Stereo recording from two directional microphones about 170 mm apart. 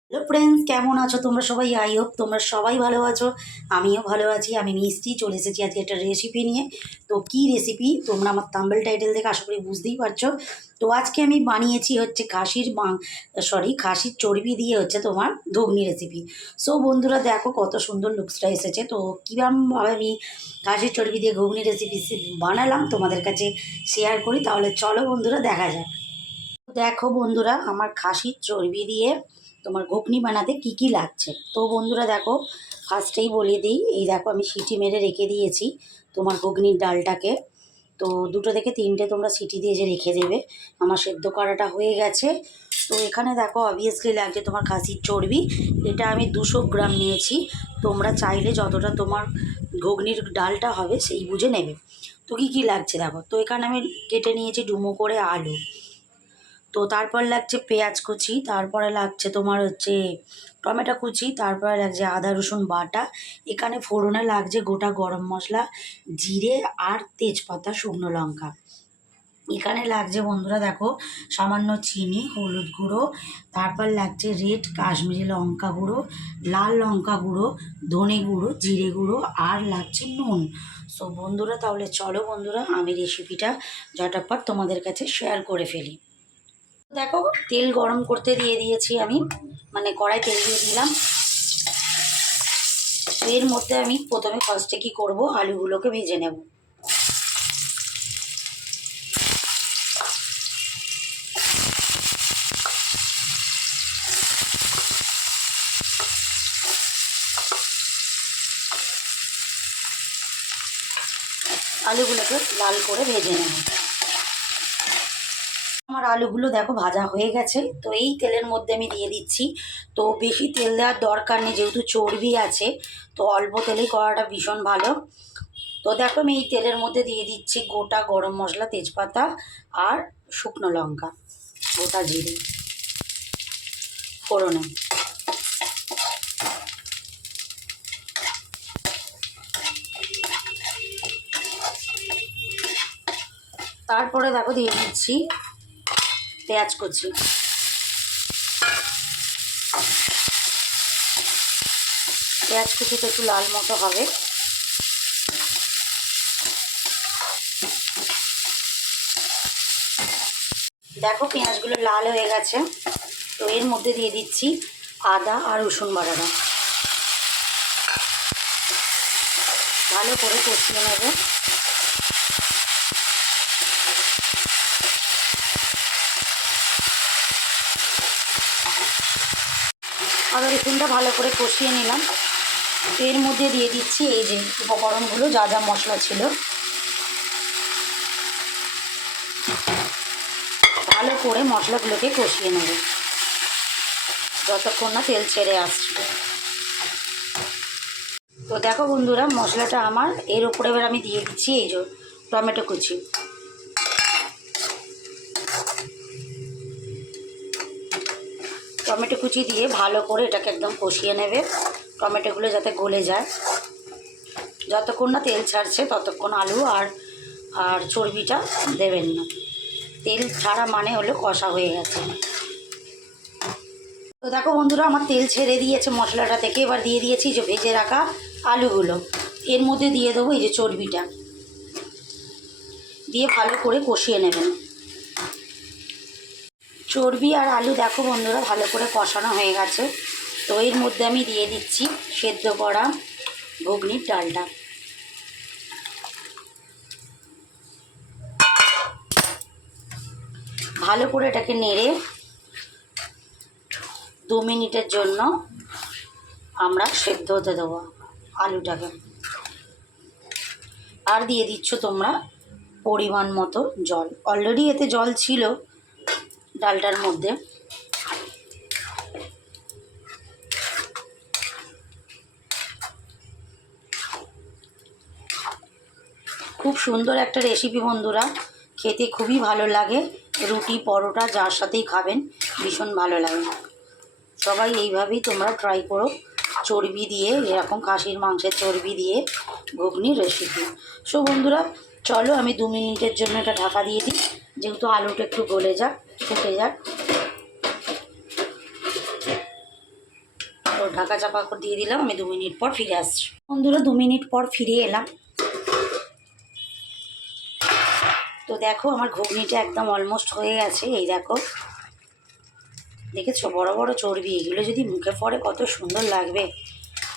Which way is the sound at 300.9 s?
10° right (ahead or behind).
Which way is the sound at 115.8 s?
5° right (ahead or behind).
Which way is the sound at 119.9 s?
15° right (ahead or behind).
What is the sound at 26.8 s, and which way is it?
Speech, 5° right (ahead or behind).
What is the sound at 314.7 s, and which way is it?
Speech, 10° right (ahead or behind).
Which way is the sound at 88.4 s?
15° right (ahead or behind).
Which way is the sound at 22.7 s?
5° left (ahead or behind).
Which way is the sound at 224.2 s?
5° right (ahead or behind).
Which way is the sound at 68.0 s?
5° right (ahead or behind).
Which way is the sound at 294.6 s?
5° left (ahead or behind).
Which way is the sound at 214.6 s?
10° right (ahead or behind).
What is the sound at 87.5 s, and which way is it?
Speech, 10° right (ahead or behind).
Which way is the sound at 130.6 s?
10° right (ahead or behind).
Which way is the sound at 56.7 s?
5° right (ahead or behind).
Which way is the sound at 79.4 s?
10° right (ahead or behind).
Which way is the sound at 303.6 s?
10° right (ahead or behind).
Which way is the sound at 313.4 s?
10° right (ahead or behind).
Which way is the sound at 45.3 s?
Centre (ahead or behind).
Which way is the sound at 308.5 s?
10° right (ahead or behind).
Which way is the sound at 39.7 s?
10° right (ahead or behind).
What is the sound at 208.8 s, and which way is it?
Speech, 15° right (ahead or behind).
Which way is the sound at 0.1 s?
5° right (ahead or behind).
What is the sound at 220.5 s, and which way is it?
Speech, 10° right (ahead or behind).